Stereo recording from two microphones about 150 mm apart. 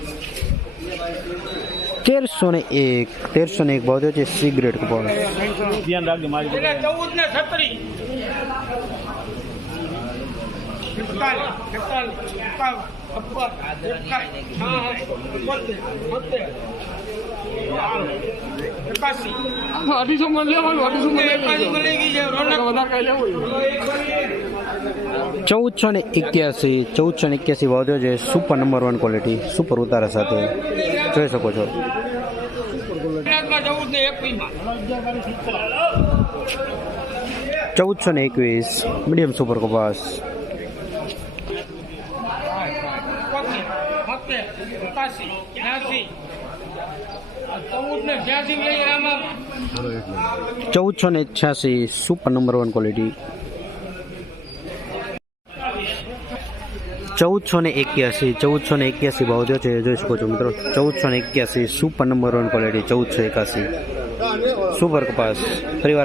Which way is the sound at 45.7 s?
20° left (ahead or behind).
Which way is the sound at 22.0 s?
20° left (ahead or behind).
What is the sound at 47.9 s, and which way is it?
A man's voice, 20° left (ahead or behind).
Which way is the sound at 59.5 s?
20° left (ahead or behind).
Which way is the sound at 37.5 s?
15° left (ahead or behind).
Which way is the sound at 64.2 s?
25° right (ahead or behind).